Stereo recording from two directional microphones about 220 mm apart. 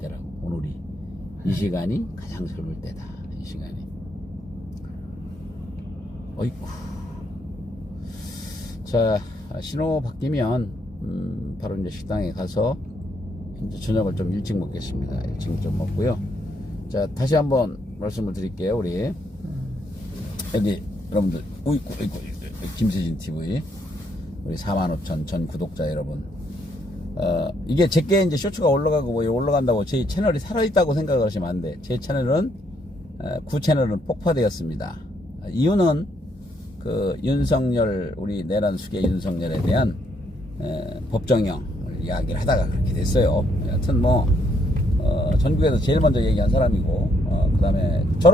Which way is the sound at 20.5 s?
20° left (ahead or behind).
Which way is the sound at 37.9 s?
40° left (ahead or behind).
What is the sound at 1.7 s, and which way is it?
Speech, 15° left (ahead or behind).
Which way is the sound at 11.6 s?
20° left (ahead or behind).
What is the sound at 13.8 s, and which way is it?
Speech, 15° left (ahead or behind).